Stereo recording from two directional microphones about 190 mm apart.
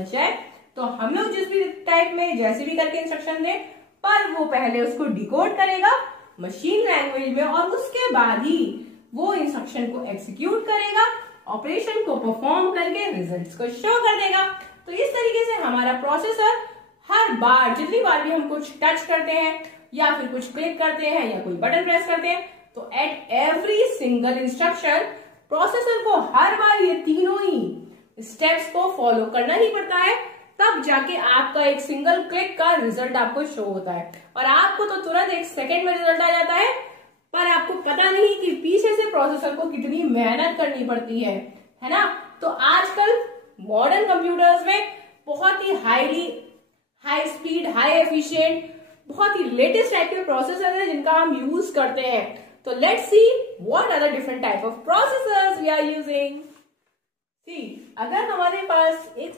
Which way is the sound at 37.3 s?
40° right (ahead or behind).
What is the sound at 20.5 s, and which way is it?
A woman's voice, 30° right (ahead or behind).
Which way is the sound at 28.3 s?
30° right (ahead or behind).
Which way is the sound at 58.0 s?
20° right (ahead or behind).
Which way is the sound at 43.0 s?
30° right (ahead or behind).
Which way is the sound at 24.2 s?
30° right (ahead or behind).